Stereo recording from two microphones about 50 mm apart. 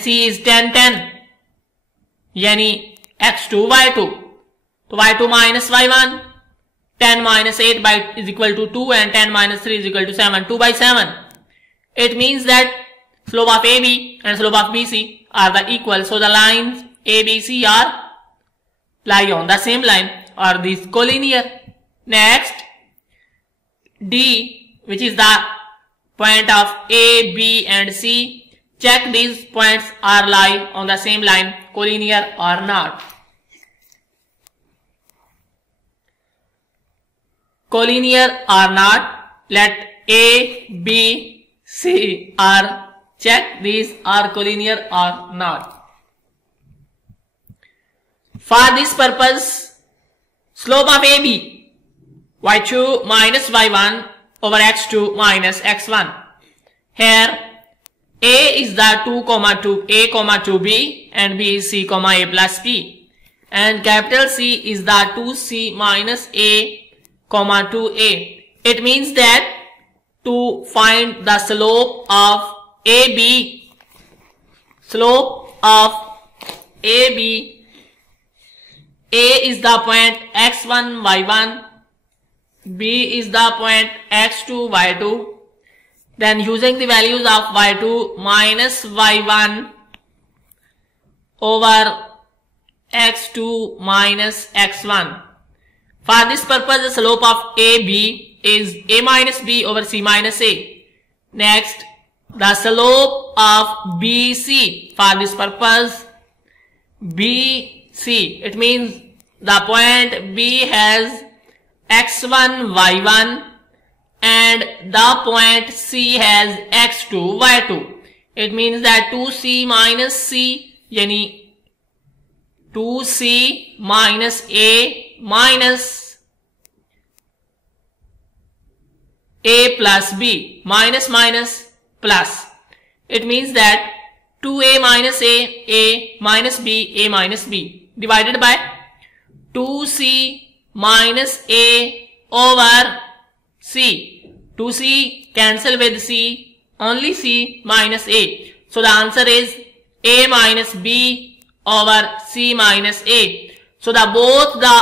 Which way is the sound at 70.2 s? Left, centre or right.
Centre.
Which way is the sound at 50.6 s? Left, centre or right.
Centre.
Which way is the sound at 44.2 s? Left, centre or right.
Centre.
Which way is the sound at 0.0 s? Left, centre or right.
Centre.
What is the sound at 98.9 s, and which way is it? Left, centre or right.
Speech, centre.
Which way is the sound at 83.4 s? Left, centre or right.
Centre.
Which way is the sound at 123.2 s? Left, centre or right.
Centre.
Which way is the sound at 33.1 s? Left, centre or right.
Left.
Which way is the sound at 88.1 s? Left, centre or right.
Centre.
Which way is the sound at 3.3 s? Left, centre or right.
Centre.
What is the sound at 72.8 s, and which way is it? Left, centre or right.
Speech, centre.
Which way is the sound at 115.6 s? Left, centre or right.
Centre.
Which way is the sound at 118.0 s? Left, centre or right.
Centre.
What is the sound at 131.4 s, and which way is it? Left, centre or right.
A woman's voice, centre.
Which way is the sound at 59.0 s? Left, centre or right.
Centre.